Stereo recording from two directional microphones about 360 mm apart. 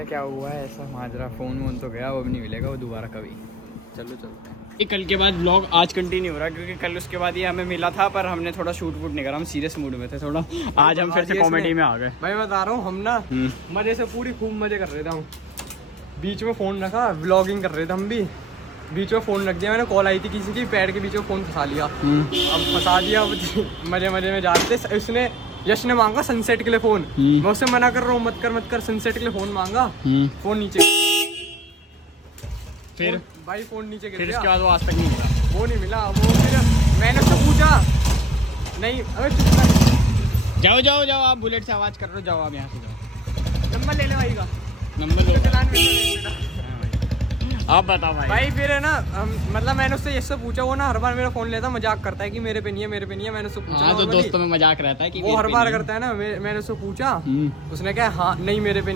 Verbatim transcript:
क्या हुआ है ऐसा माजरा, फोन वोन तो गया, वो अब नहीं मिलेगा वो दोबारा कभी। चलो चलते हैं। कल के बाद ब्लॉग आज कंटिन्यू हो रहा है क्योंकि कल उसके बाद ये हमें मिला था पर हमने थोड़ा शूट वूट नहीं करा, हम सीरियस मूड में थे थोड़ा। आज हम फिर से कॉमेडी में आ गए। भाई बता रहा हूँ हम ना मजे से पूरी खूब मजे कर रहे थे। हम बीच में फ़ोन रखा, व्लॉगिंग कर रहे थे हम भी, बीच में फ़ोन रख दिया। मैंने कॉल आई थी किसी की, पैड के बीच में फ़ोन फंसा लिया। अब फंसा दिया, मजे मजे में जाते। उसने यश ने मांगा सनसेट के लिए फ़ोन, मैं उससे मना कर रहा हूँ मत कर मत कर, सनसेट के लिए फ़ोन मांगा, फ़ोन नीचे, फिर भाई फ़ोन नीचे गिर गया। फिर इसके बाद वो आज तक नहीं मिला, वो नहीं मिला। वो फिर मैंने उससे पूछा, नहीं अबे चुप कर, जाओ जाओ जाओ, आप बुलेट से आवाज़ कर रहे हो, जाओ आप यहाँ से जाओ। नंबर ले ले भाई का, नंबर ले ले। आप बताओ भाई। भाई फिर है ना, मतलब मैंने उससे ये सब पूछा, वो ना हर बार मेरा फोन लेता, मजाक करता है कि मेरे पे नहीं है मेरे पे नहीं है। मैंने उससे पूछा, हाँ, तो दोस्तों में मजाक रहता है कि वो हर बार करता है ना। मैंने उससे पूछा, उसने कहा हाँ नहीं मेरे पे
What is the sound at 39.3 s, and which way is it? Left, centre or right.
Vehicle, centre.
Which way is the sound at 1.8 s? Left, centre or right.
Centre.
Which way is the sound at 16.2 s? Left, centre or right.
Centre.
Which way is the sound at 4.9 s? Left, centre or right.
Centre.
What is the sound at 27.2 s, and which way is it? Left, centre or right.
Speech, centre.